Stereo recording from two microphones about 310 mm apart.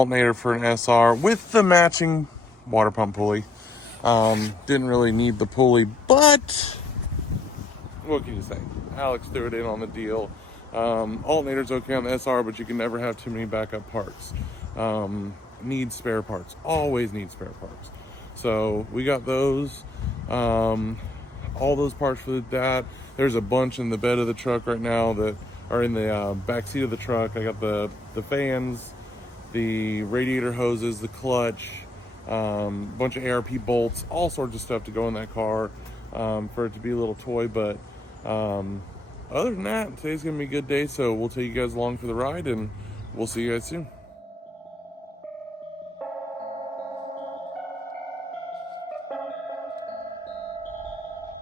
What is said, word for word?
alternator for an S R with the matching water pump pulley. Um, didn't really need the pulley, but what can you say? Alex threw it in on the deal. Um, alternator's okay on the S R, but you can never have too many backup parts. Um, need spare parts. Always need spare parts. So we got those. Um, all those parts for that. There's a bunch in the bed of the truck right now that are in the uh, back seat of the truck. I got the, the fans, the radiator hoses, the clutch, um, bunch of A R P bolts, all sorts of stuff to go in that car um, for it to be a little toy. But um, other than that, today's gonna be a good day, so we'll take you guys along for the ride, and we'll see you guys soon.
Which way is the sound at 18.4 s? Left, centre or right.
Centre.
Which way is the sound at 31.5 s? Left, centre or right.
Left.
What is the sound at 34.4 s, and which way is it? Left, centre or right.
Speech, centre.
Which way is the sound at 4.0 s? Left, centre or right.
Centre.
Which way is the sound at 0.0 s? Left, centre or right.
Centre.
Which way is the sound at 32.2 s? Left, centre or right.
Centre.